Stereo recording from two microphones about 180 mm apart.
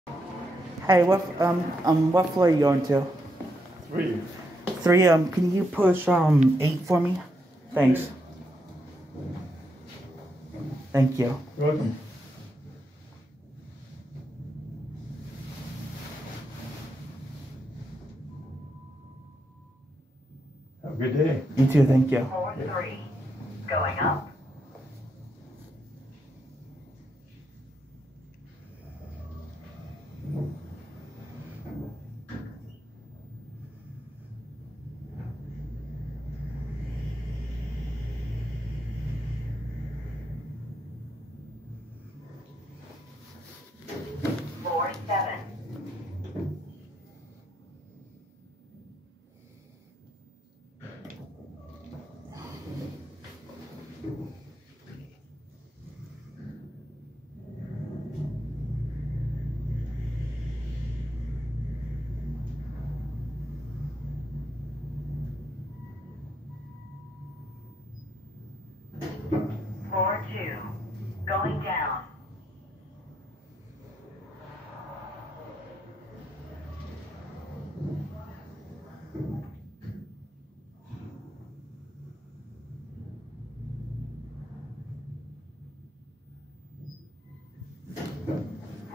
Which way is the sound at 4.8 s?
20° right (ahead or behind).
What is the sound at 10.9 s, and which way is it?
Speech, 15° right (ahead or behind).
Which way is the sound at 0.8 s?
15° right (ahead or behind).